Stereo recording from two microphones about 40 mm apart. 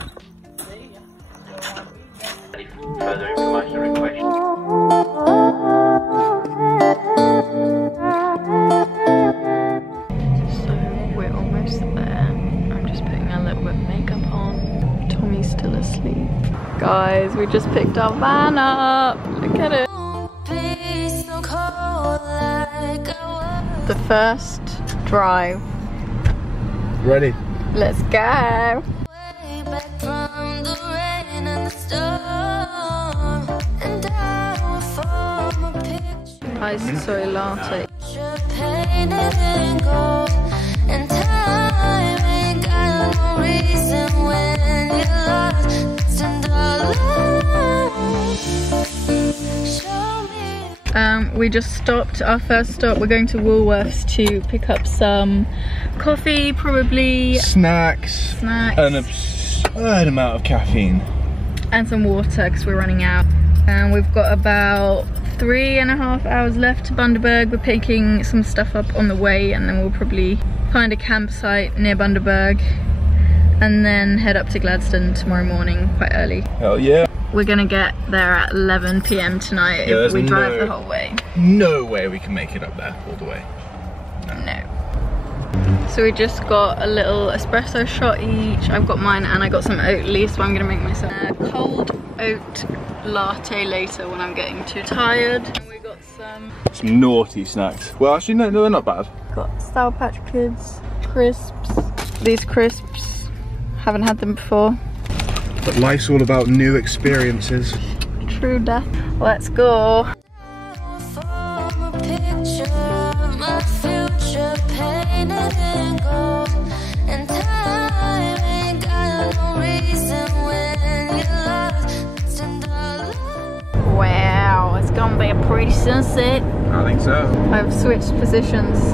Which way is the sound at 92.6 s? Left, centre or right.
Centre.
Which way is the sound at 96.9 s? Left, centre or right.
Right.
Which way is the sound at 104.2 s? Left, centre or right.
Centre.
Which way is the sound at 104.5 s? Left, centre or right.
Left.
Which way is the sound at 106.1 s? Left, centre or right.
Centre.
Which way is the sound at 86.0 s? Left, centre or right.
Centre.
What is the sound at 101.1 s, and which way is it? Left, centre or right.
Speech, centre.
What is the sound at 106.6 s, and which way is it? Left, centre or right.
Speech, right.